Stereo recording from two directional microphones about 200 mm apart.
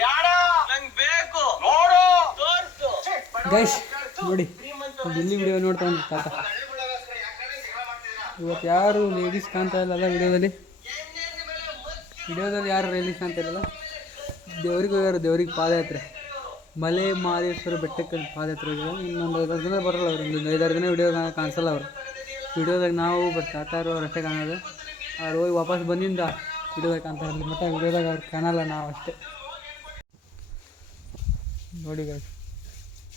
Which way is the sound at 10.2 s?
45° left (ahead or behind).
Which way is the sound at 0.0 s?
10° left (ahead or behind).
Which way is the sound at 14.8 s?
15° left (ahead or behind).